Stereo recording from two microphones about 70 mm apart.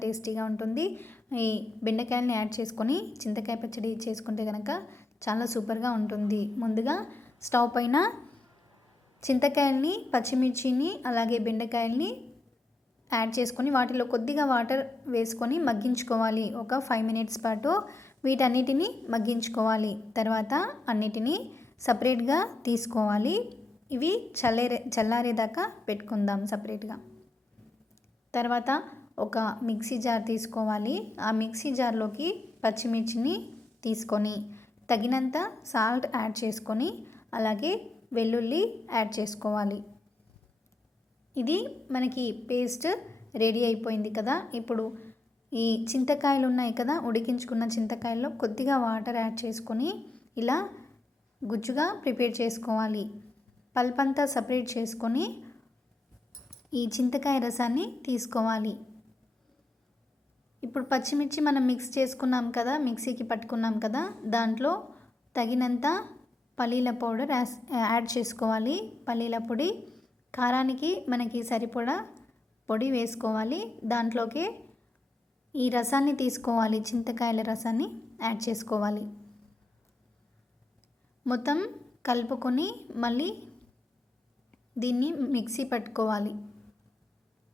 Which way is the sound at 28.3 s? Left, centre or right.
Left.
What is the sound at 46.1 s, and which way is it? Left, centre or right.
A woman's voice, left.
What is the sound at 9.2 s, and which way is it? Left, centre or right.
A woman's voice, left.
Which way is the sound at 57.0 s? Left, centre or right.
Left.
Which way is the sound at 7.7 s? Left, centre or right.
Left.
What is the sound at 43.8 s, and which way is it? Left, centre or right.
A woman's voice, left.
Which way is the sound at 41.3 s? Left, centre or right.
Left.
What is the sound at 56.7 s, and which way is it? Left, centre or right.
Speech, left.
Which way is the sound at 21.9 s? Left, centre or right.
Left.